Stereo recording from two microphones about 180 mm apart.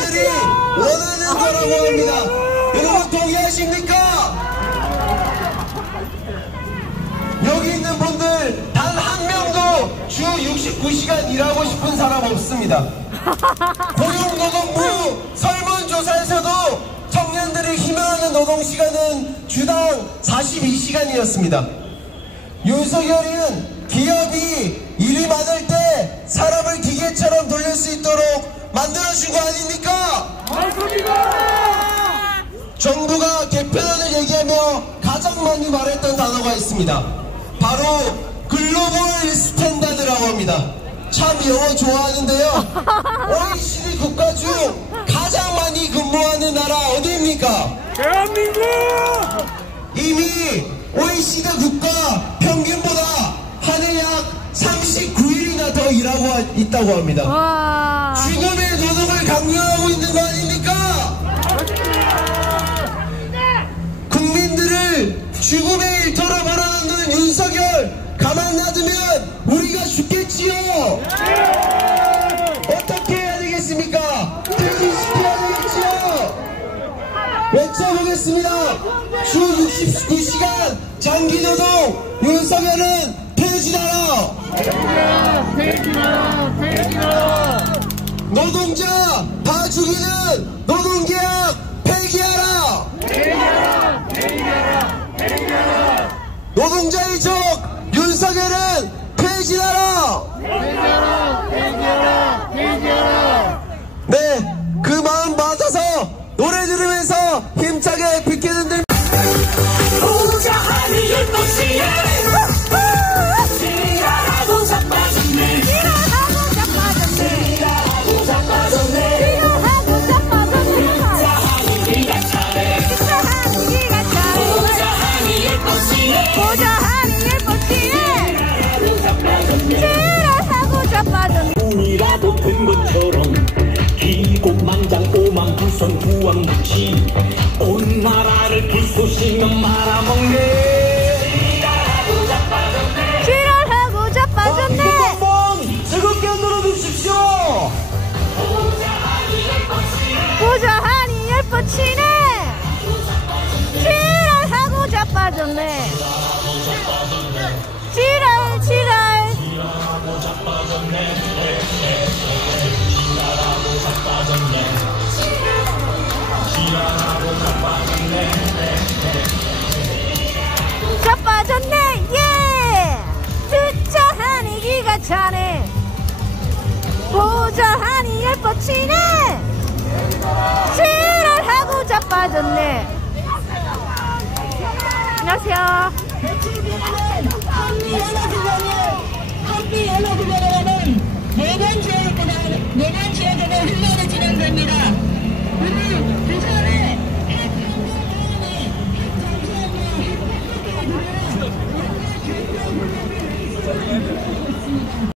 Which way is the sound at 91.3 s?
25° left (ahead or behind).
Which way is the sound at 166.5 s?
25° right (ahead or behind).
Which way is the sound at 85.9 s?
20° right (ahead or behind).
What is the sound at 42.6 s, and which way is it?
Speech, 5° right (ahead or behind).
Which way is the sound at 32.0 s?
65° right (ahead or behind).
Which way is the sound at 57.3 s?
5° right (ahead or behind).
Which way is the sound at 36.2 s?
Centre (ahead or behind).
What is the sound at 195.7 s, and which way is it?
Music, 60° right (ahead or behind).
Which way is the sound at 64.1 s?
10° left (ahead or behind).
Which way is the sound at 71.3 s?
40° right (ahead or behind).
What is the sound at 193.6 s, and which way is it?
Vehicle, 60° right (ahead or behind).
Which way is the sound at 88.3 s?
35° left (ahead or behind).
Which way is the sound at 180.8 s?
10° right (ahead or behind).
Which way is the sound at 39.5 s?
25° left (ahead or behind).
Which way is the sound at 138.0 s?
45° right (ahead or behind).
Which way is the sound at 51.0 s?
15° left (ahead or behind).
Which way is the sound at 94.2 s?
50° right (ahead or behind).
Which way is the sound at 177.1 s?
10° right (ahead or behind).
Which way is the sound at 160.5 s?
30° right (ahead or behind).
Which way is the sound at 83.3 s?
25° left (ahead or behind).